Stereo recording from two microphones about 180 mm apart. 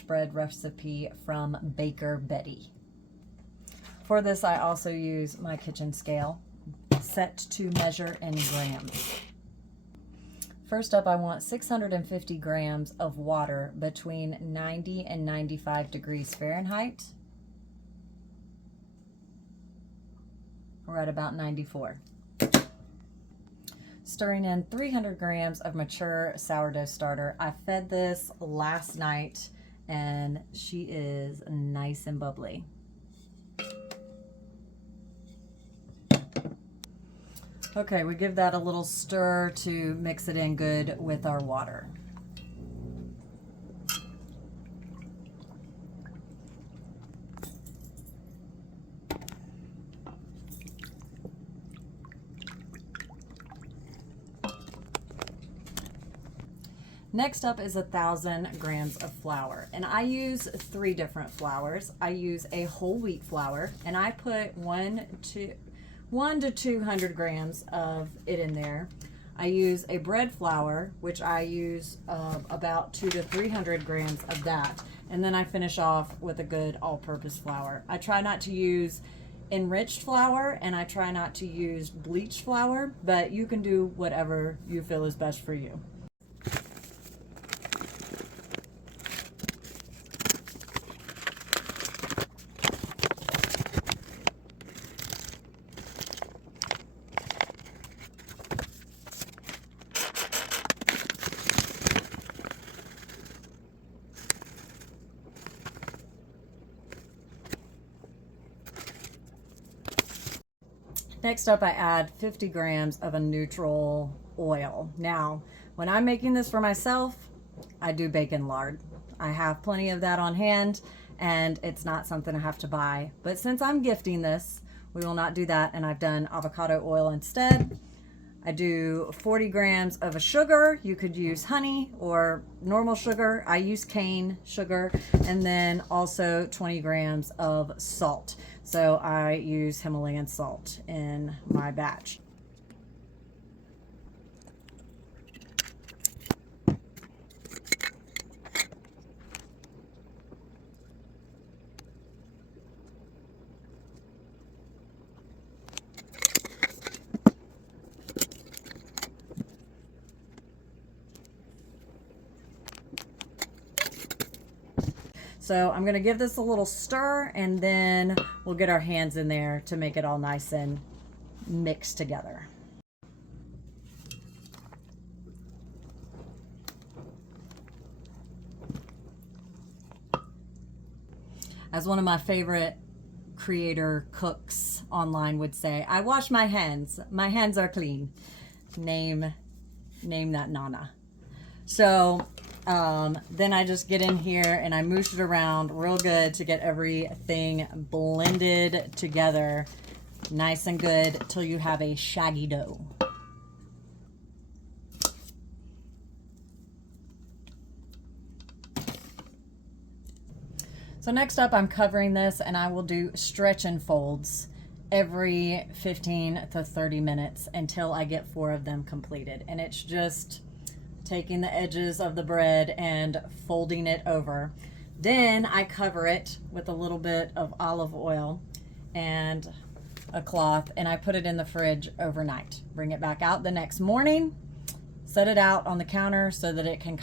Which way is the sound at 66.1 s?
25° right (ahead or behind).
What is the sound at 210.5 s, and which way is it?
Speech, 25° right (ahead or behind).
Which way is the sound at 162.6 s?
65° left (ahead or behind).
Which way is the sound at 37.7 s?
20° right (ahead or behind).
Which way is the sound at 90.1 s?
55° right (ahead or behind).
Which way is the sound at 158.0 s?
45° right (ahead or behind).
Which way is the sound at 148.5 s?
10° right (ahead or behind).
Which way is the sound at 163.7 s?
70° right (ahead or behind).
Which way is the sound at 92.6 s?
30° right (ahead or behind).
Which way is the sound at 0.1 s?
25° right (ahead or behind).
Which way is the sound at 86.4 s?
70° right (ahead or behind).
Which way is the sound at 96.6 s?
50° right (ahead or behind).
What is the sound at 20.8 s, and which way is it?
Speech, 20° right (ahead or behind).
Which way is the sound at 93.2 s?
60° right (ahead or behind).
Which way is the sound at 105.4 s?
55° right (ahead or behind).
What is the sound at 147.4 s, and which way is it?
Scissors, 80° right.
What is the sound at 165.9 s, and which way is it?
Speech, 15° right (ahead or behind).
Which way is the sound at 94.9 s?
70° right (ahead or behind).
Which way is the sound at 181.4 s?
25° right (ahead or behind).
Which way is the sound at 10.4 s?
25° right (ahead or behind).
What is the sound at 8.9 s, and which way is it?
Speech, 40° left (ahead or behind).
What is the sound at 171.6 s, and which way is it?
Speech, 20° right (ahead or behind).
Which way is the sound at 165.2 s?
15° right (ahead or behind).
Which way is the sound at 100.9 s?
70° right (ahead or behind).